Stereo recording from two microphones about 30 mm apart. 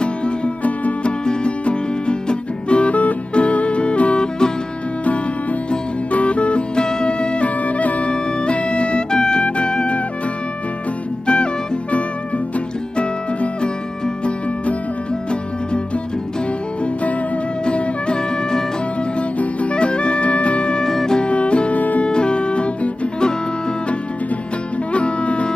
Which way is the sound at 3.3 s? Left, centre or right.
Left.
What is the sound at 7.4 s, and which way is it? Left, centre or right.
Music, left.